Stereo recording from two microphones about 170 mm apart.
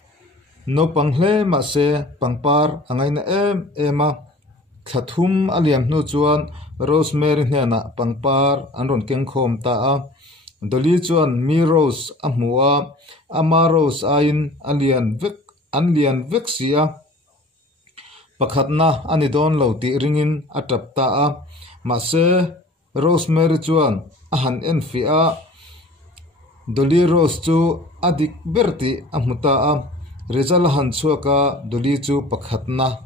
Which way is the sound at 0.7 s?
35° right (ahead or behind).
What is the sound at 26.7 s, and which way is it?
Speech, 35° right (ahead or behind).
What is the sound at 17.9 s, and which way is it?
Speech, 35° right (ahead or behind).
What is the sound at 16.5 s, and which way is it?
Speech, 30° right (ahead or behind).